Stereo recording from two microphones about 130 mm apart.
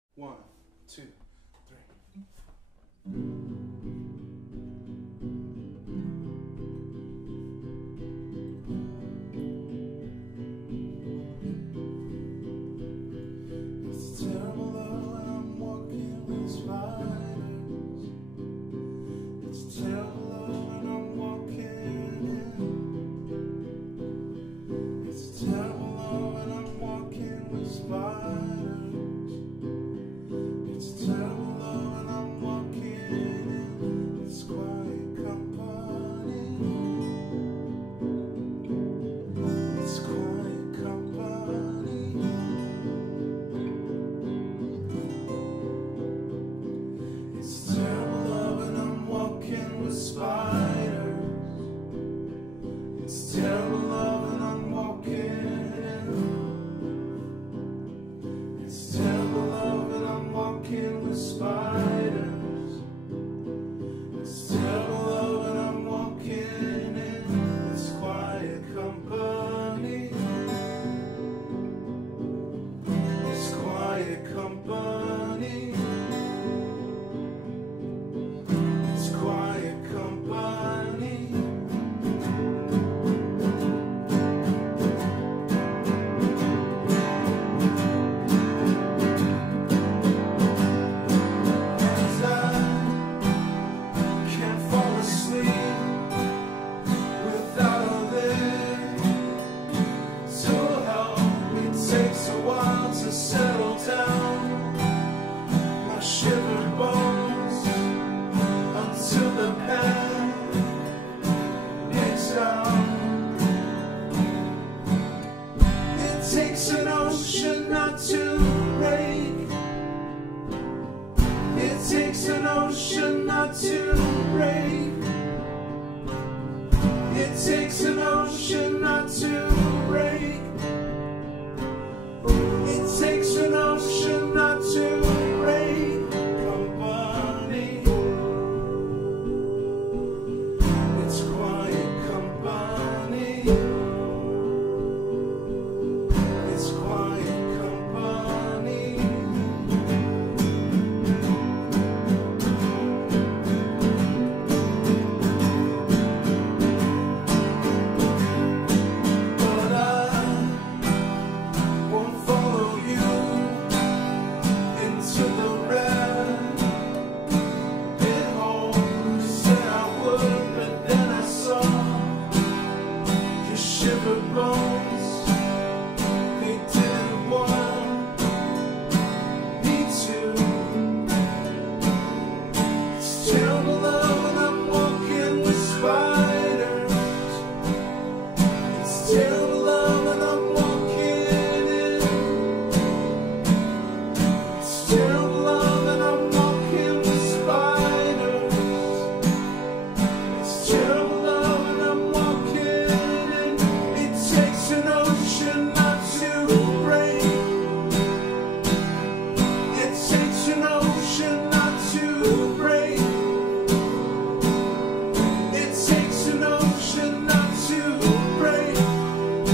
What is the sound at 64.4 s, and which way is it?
Music, 40° right (ahead or behind).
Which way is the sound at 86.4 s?
25° right (ahead or behind).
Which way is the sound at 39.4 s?
30° right (ahead or behind).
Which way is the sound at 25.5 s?
45° right (ahead or behind).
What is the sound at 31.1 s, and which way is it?
Music, 45° right (ahead or behind).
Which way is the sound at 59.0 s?
35° right (ahead or behind).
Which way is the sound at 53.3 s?
35° right (ahead or behind).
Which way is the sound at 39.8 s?
40° right (ahead or behind).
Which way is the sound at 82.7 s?
35° right (ahead or behind).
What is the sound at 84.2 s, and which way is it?
Music, 25° right (ahead or behind).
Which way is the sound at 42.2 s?
25° right (ahead or behind).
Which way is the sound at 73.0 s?
20° right (ahead or behind).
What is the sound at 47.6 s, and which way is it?
Music, 45° right (ahead or behind).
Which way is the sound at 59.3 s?
45° right (ahead or behind).